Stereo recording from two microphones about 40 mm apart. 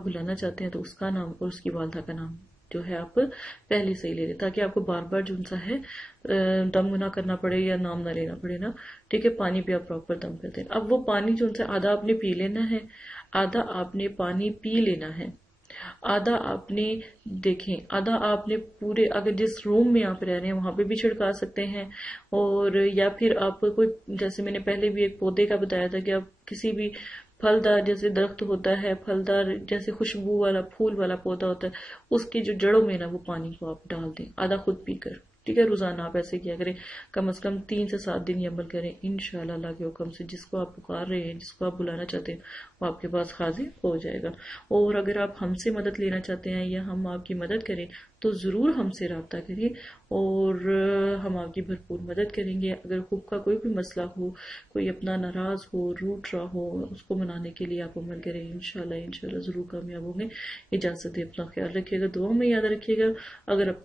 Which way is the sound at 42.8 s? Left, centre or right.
Left.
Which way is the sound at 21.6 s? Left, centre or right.
Left.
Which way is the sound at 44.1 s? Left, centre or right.
Centre.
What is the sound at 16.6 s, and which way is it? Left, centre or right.
Speech, left.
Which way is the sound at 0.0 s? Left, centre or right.
Left.